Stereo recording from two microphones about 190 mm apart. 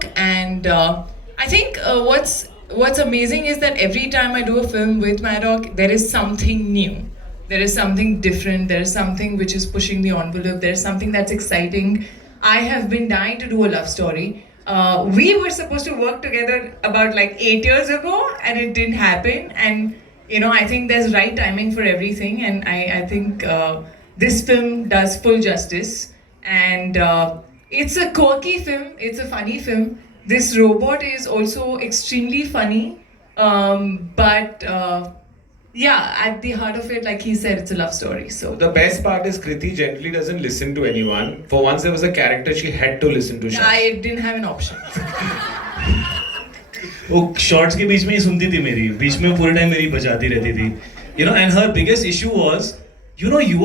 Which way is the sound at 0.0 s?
60° right (ahead or behind).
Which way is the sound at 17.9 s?
60° right (ahead or behind).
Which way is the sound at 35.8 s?
60° right (ahead or behind).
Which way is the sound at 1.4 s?
60° right (ahead or behind).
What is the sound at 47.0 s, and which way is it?
Speech, 65° right (ahead or behind).